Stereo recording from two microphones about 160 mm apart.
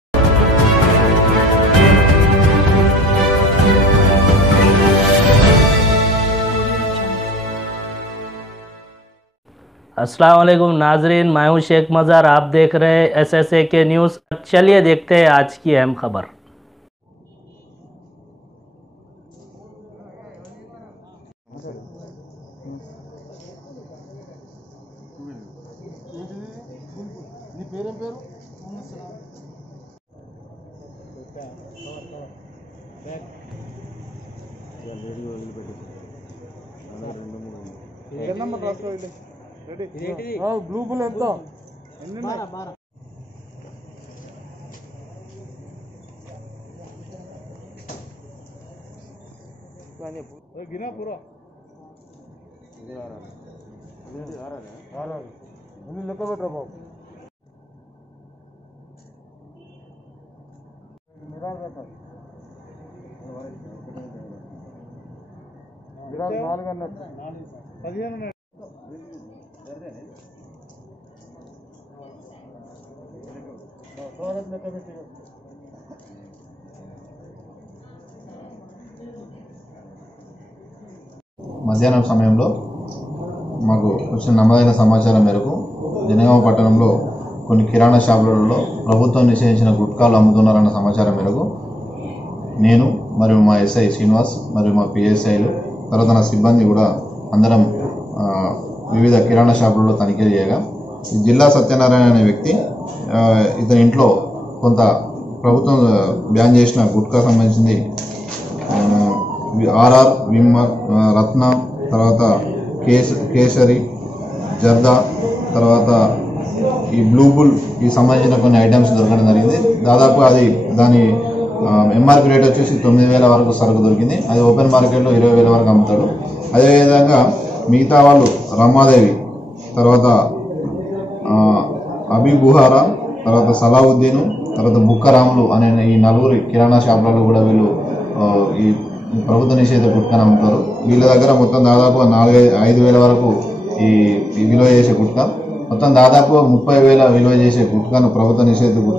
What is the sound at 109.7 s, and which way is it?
A man's voice, 5° left (ahead or behind).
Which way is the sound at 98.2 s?
5° left (ahead or behind).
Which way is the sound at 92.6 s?
5° left (ahead or behind).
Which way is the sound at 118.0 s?
Centre (ahead or behind).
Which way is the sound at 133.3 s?
5° left (ahead or behind).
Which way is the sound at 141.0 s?
5° left (ahead or behind).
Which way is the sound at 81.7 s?
5° left (ahead or behind).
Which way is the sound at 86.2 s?
5° left (ahead or behind).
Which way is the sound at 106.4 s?
5° left (ahead or behind).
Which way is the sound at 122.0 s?
5° left (ahead or behind).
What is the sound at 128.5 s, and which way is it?
Speech, 10° left (ahead or behind).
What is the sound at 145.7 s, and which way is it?
A man's voice, 5° left (ahead or behind).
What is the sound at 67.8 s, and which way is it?
Speech, 80° left.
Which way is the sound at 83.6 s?
5° left (ahead or behind).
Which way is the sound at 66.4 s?
20° left (ahead or behind).